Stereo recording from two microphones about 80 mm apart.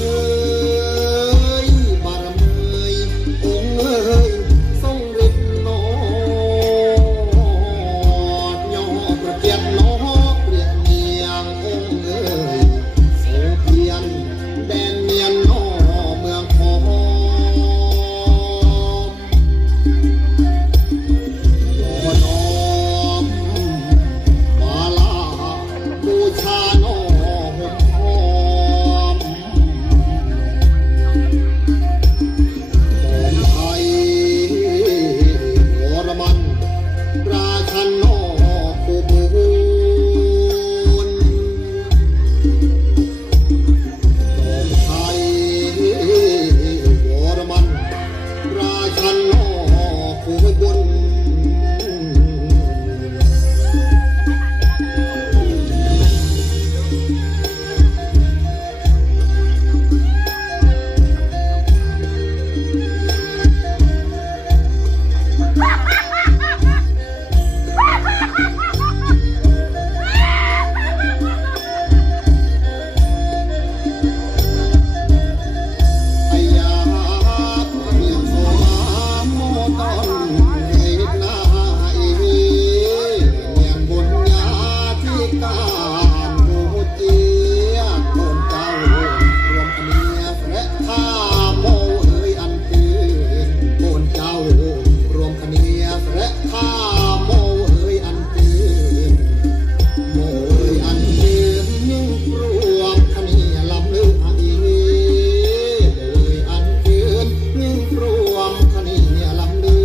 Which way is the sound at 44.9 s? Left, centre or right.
Left.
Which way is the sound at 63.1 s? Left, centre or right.
Left.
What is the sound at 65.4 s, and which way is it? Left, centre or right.
Music, left.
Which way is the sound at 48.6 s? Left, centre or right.
Left.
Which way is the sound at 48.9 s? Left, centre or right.
Left.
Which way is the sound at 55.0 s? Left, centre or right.
Centre.